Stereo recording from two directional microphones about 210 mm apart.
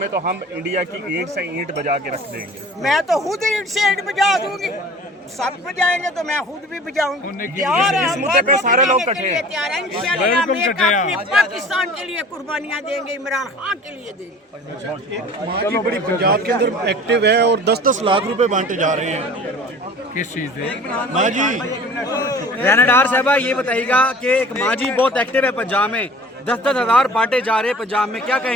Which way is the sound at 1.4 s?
45° right (ahead or behind).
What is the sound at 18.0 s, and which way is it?
Speech, 25° right (ahead or behind).